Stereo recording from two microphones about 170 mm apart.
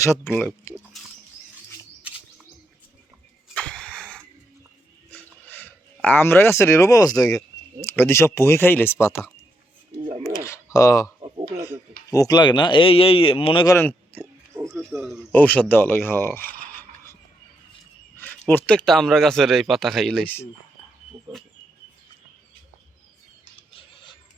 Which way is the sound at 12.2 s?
25° left (ahead or behind).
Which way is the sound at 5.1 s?
10° left (ahead or behind).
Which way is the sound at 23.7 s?
30° left (ahead or behind).